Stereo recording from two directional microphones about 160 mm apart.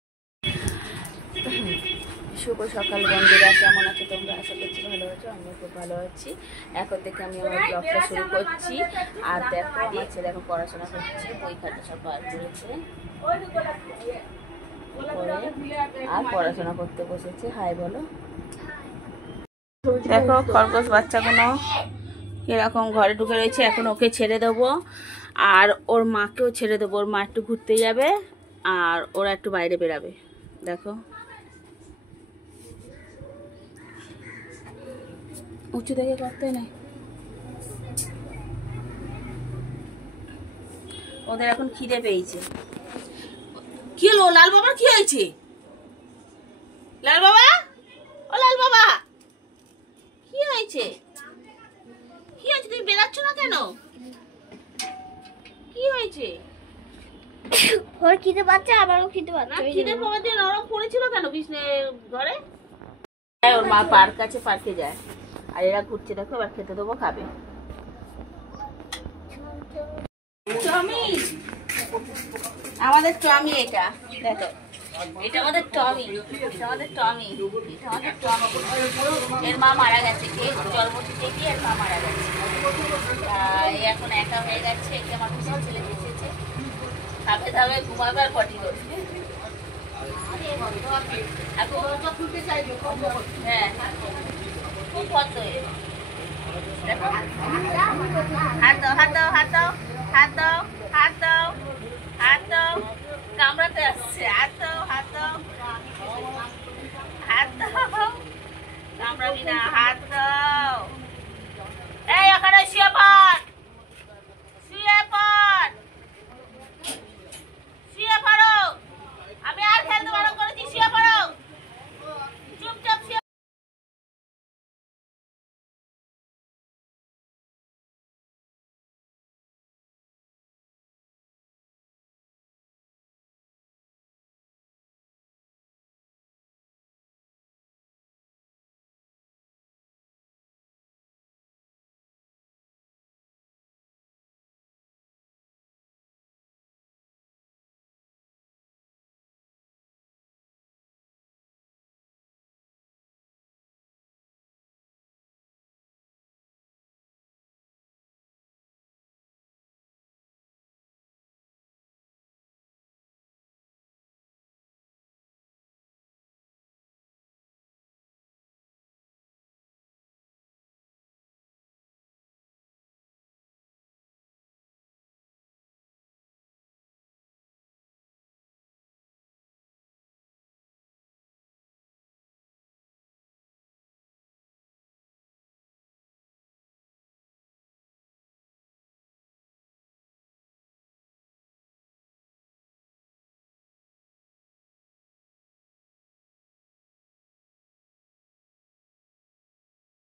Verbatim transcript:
শুভ সকাল বন্ধুরা, কেমন আছো তোমরা? আশা করছি ভালো আছো। আমিও খুব ভালো আছি। এখন থেকে আমি আমার ব্লগটা শুরু করছি। আর দেখো আমার ছেলে এখন পড়াশোনা করছে, বই খাতা সব বার করেছে আর পড়াশোনা করতে বসেছে। হাই বলো। দেখো খরগোশ বাচ্চাগুলো কিরকম ঘরে ঢুকে রয়েছে। এখন ওকে ছেড়ে দেবো আর ওর মাকেও ছেড়ে দেবো। ওর মা একটু ঘুরতে যাবে আর ওরা একটু বাইরে বেরাবে। দেখো উঁচু দেখে করতে নেই। ওদের এখন খিদে পেয়েছে। কি হলো লাল বাবা? কি হয়েছে লাল বাবা? ও লাল বাবা কি হয়েছে? কি হয়েছে? তুমি বেরাচ্ছ না কেন? কি হয়েছে? ওর খিদে পাচ্ছে, আমারও খিদে পাচ্ছে। খিদে পাওয়ার জন্য নরম পড়েছিল কেন বিছনে ঘরে? ওর মা পার্ক আছে, পার্কে যায় আর এরা ঘুরছে। দেখো এবার খেতে দেবো, খাবে। চাউমিন, আমাদের চাউমিন এটা। দেখো এটা আমাদের টমি, এটা আমাদের টমি, এটা আমাদের টমি। এর মা মারা গেছে, কে জন্মটি থেকে এর মা মারা গেছে। এখন একা হয়ে গেছে। একে আমার ভীষণ ছেলে এসেছে, ধাপে ধাপে ঘুমাবে আর পটি করবে। হ্যাঁ খুব ভদ্র। হাত দাও, হাত দাও, হাত দাও, হাত দাও, হাত দাও, হাত দাও। কামড়াতে আসছে। হাত দাও, হাত দাও, হাত দাও। কামড়াবি না, হাত দাও। এই এখানে শুয়ে পড়, শুয়ে পড়, শুয়ে পড়ো। আমি আর খেলতে বারণ করেছি, শুয়ে পড়ো। চুপচাপ শুয়ে।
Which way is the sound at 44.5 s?
70° left (ahead or behind).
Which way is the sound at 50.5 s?
30° left (ahead or behind).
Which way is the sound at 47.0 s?
60° left (ahead or behind).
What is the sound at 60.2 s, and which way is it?
A woman's voice, 20° left (ahead or behind).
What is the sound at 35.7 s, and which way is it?
A woman's voice, 25° left (ahead or behind).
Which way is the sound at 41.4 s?
90° left.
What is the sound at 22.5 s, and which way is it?
A woman's voice, centre (ahead or behind).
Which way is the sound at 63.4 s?
30° left (ahead or behind).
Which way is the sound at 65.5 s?
20° right (ahead or behind).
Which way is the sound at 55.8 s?
15° left (ahead or behind).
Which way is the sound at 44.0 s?
65° left (ahead or behind).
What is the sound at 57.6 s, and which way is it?
A woman's voice, 50° right (ahead or behind).